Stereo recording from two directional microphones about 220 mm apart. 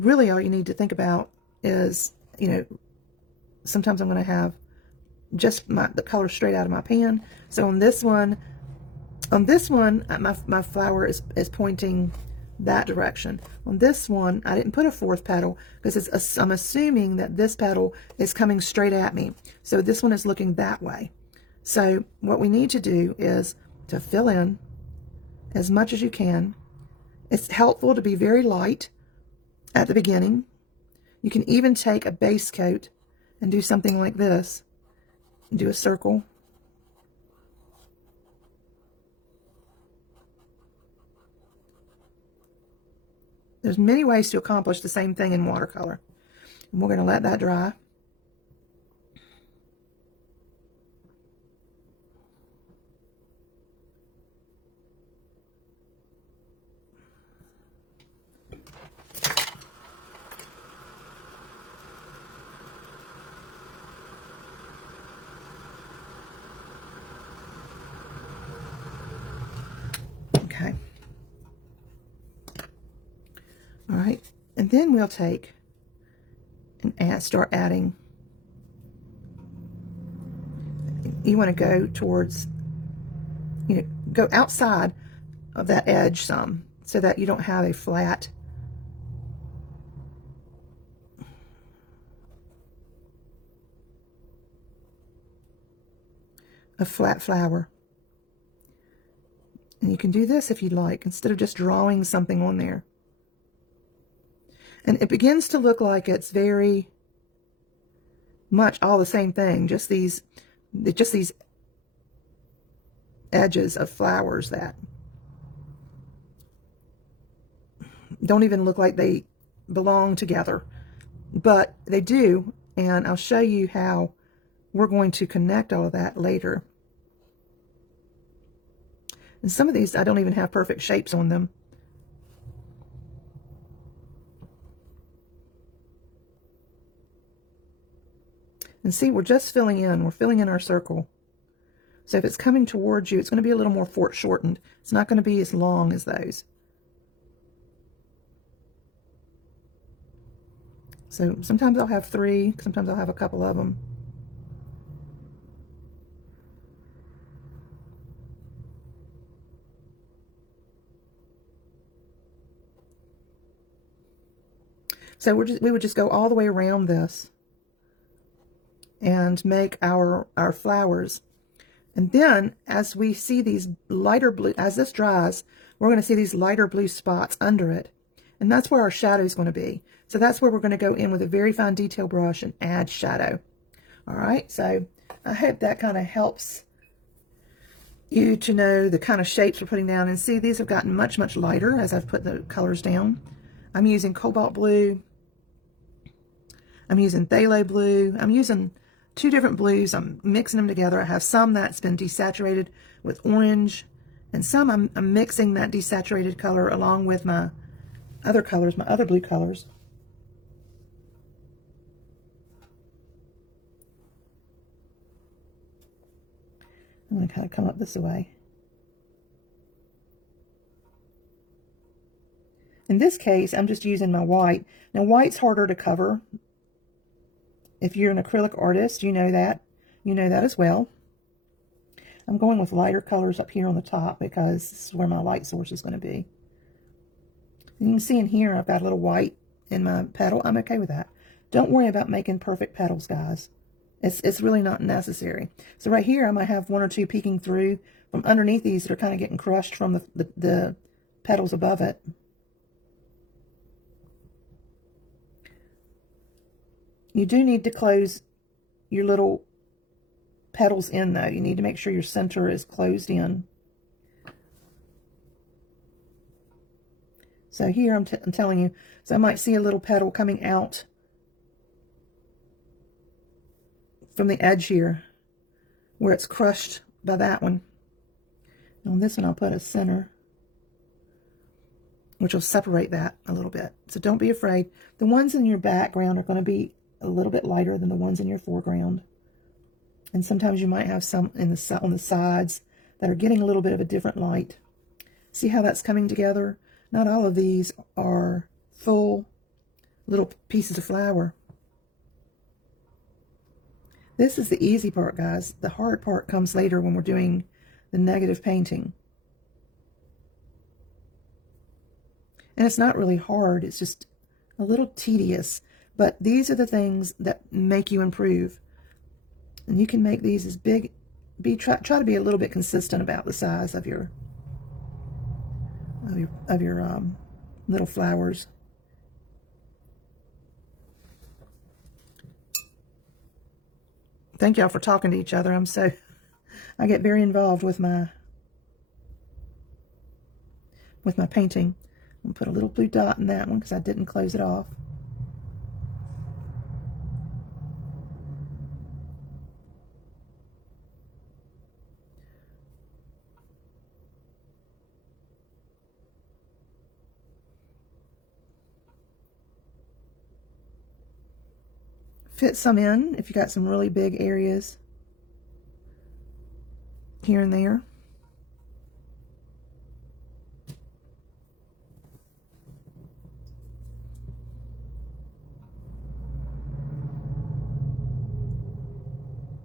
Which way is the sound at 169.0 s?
50° left (ahead or behind).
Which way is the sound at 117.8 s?
45° left (ahead or behind).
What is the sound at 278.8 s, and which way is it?
Speech, 35° left (ahead or behind).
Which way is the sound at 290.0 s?
30° left (ahead or behind).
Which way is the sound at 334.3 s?
50° left (ahead or behind).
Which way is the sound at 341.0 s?
45° left (ahead or behind).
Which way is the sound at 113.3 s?
45° left (ahead or behind).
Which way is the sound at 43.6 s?
50° left (ahead or behind).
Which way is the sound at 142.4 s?
45° left (ahead or behind).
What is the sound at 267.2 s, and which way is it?
Speech, 35° left (ahead or behind).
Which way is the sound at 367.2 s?
50° left (ahead or behind).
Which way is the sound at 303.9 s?
40° left (ahead or behind).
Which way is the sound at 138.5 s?
45° left (ahead or behind).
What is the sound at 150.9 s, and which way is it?
Speech, 50° left (ahead or behind).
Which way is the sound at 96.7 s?
45° left (ahead or behind).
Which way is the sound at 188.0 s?
50° left (ahead or behind).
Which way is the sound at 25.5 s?
45° left (ahead or behind).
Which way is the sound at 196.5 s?
50° left (ahead or behind).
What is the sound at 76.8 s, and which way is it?
Speech, 50° left (ahead or behind).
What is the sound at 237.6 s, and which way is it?
Speech, 35° left (ahead or behind).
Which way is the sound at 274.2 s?
40° left (ahead or behind).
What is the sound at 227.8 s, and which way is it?
Speech, 35° left (ahead or behind).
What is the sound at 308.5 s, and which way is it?
Speech, 40° left (ahead or behind).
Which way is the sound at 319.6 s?
40° left (ahead or behind).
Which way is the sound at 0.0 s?
50° left (ahead or behind).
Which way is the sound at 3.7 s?
45° left (ahead or behind).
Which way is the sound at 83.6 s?
45° left (ahead or behind).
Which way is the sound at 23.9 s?
45° left (ahead or behind).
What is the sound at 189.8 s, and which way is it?
Speech, 50° left (ahead or behind).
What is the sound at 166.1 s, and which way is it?
A woman's voice, 45° left (ahead or behind).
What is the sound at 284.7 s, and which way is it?
Speech, 45° left (ahead or behind).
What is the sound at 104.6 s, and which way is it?
Speech, 50° left (ahead or behind).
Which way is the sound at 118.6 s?
45° left (ahead or behind).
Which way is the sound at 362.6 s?
45° left (ahead or behind).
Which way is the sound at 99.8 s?
50° left (ahead or behind).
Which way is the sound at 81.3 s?
45° left (ahead or behind).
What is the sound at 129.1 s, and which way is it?
Speech, 45° left (ahead or behind).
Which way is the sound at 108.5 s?
45° left (ahead or behind).